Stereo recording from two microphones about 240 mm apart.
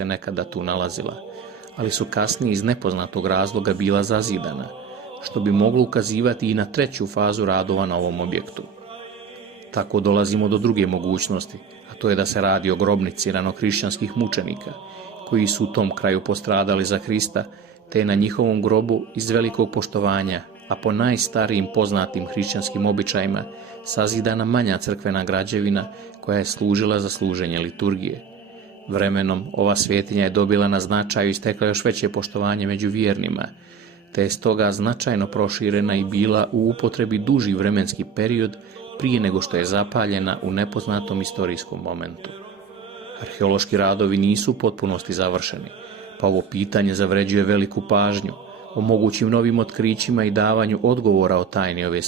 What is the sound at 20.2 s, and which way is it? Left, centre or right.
Speech, right.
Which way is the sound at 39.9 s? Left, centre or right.
Right.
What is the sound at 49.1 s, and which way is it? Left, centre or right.
Speech, right.